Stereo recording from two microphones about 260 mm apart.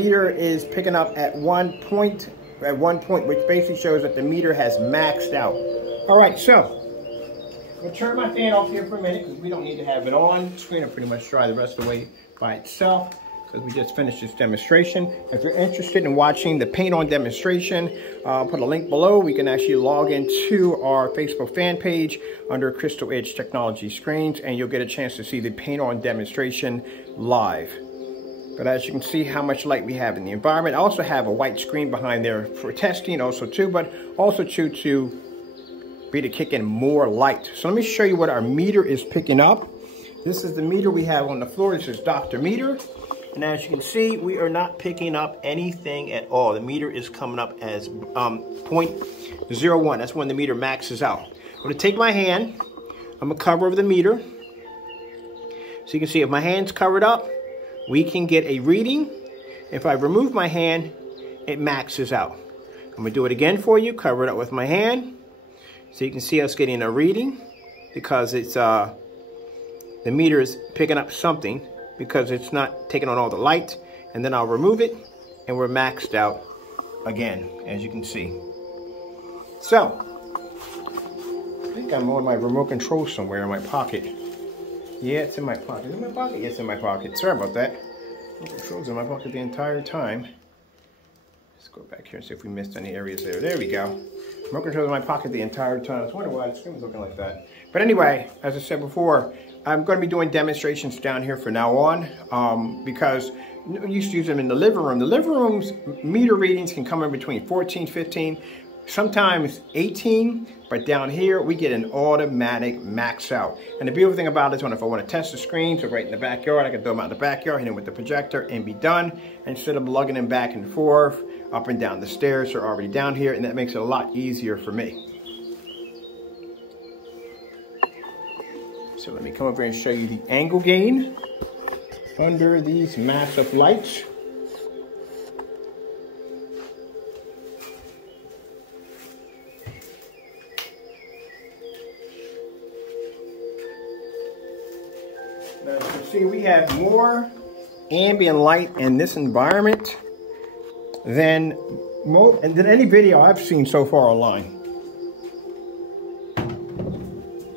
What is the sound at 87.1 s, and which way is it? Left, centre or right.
Speech, centre.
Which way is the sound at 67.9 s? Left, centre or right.
Centre.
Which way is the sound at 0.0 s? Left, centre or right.
Centre.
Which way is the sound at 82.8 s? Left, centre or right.
Centre.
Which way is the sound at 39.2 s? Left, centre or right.
Right.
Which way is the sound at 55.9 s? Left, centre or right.
Centre.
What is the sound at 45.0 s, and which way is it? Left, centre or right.
Speech, centre.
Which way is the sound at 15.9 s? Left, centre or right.
Centre.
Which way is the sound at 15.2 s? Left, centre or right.
Centre.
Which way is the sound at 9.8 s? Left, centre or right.
Right.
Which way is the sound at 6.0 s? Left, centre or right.
Right.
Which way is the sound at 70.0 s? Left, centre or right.
Centre.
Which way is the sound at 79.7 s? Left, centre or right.
Centre.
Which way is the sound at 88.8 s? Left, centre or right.
Centre.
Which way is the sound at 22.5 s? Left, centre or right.
Centre.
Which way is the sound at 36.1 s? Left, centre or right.
Centre.